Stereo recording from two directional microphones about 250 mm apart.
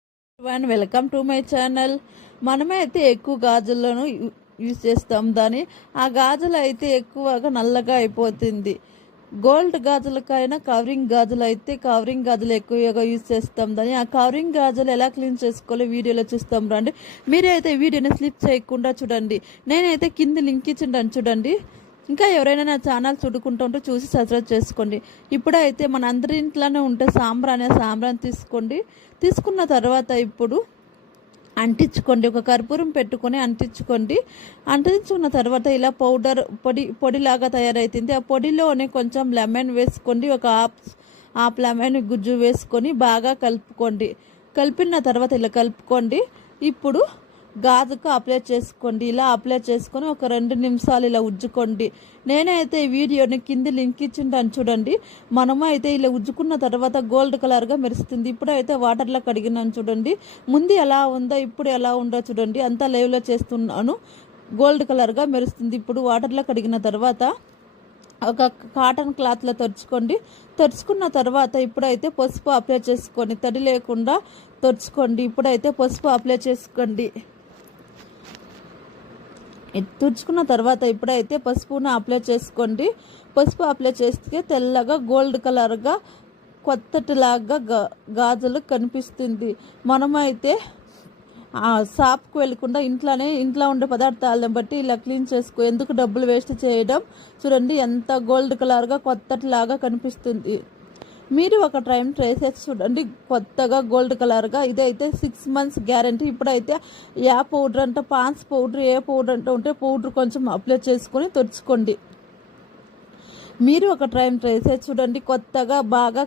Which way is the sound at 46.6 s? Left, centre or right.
Left.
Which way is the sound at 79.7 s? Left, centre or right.
Left.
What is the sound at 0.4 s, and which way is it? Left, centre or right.
A woman's voice, left.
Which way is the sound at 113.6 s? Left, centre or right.
Left.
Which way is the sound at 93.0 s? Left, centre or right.
Left.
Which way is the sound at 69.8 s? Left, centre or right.
Left.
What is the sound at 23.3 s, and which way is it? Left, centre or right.
A woman's voice, left.